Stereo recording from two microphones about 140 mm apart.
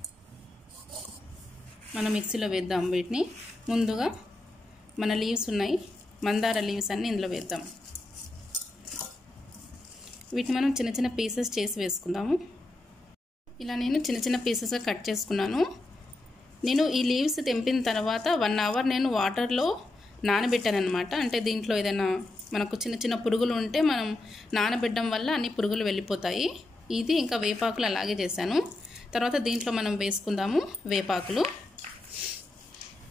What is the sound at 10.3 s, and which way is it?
A woman's voice, centre (ahead or behind).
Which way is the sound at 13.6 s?
Centre (ahead or behind).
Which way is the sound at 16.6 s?
Centre (ahead or behind).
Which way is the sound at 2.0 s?
5° right (ahead or behind).